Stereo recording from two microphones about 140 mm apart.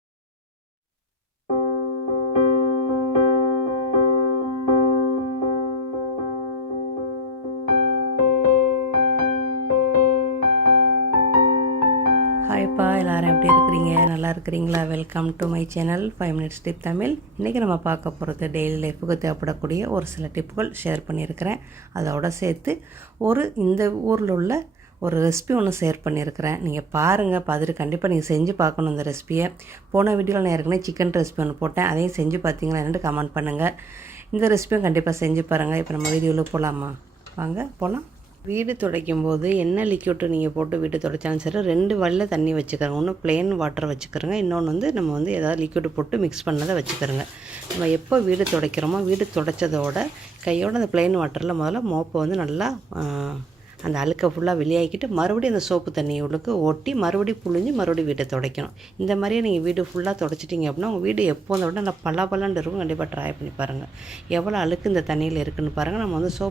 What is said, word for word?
ஹாய்ப்பா, எல்லோரும் எப்படி இருக்கிறீங்க? நல்லா இருக்கிறீங்களா? Welcome to my channel five minutes tip Tamil. இன்றைக்கி நம்ம பார்க்க போகிறது டெய்லி லைஃபுக்கு தேவைப்படக்கூடிய ஒரு சில டிப்புகள் ஷேர் பண்ணியிருக்கிறேன். அதோடு சேர்த்து ஒரு இந்த ஊரில் உள்ள ஒரு ரெசிபி ஒன்று ஷேர் பண்ணியிருக்கிறேன். நீங்கள் பாருங்கள், பார்த்துட்டு கண்டிப்பாக நீங்கள் செஞ்சு பார்க்கணும் இந்த ரெசிபியை. போன வீடியோவில் நான் ஏற்கனவே சிக்கன் ரெசிபி ஒன்று போட்டேன், அதையும் செஞ்சு பார்த்தீங்களா என்னென்னு கமெண்ட் பண்ணுங்கள். இந்த ரெசிபியும் கண்டிப்பாக செஞ்சு பாருங்கள். இப்போ நம்ம வீடியோவில் போகலாமா? வாங்க போகலாம். வீடு துடைக்கும் போது என்ன லிக்விட் நீங்கள் போட்டு வீடு துடைச்சாலும் சரி, ரெண்டு வழியில் தண்ணி வச்சுக்கிறோங்க. ஒன்று ப்ளெயின் வாட்டர் வச்சுக்கிறோங்க, இன்னொன்று வந்து நம்ம வந்து ஏதாவது லிக்விட் போட்டு மிக்ஸ் பண்ணதை வச்சுக்கிறோங்க. நம்ம எப்போ வீடு துடைக்கிறோமோ வீடு துடைச்சதோட கையோட அந்த ப்ளெயின் வாட்டரில் முதல்ல மோப்பை வந்து நல்லா அந்த அழுக்கை ஃபுல்லாக வெளியாகிக்கிட்டு மறுபடியும் அந்த சோப்பு தண்ணியை உள்ளுக்கு ஓட்டி மறுபடியும் புழிஞ்சு மறுபடியும் வீட்டை துடைக்கணும். இந்த மாதிரியே நீங்கள் வீடு ஃபுல்லாக துடைச்சிட்டிங்க அப்படின்னா உங்கள் வீடு எப்போதை விட நல்லா பல பலன்னு இருக்கும். கண்டிப்பாக ட்ரை பண்ணி பாருங்கள். எவ்வளோ அழுக்கு இந்த தண்ணியில் இருக்குதுன்னு பாருங்கள். நம்ம வந்து சோப்பு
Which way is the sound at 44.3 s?
Centre (ahead or behind).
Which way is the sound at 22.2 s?
20° right (ahead or behind).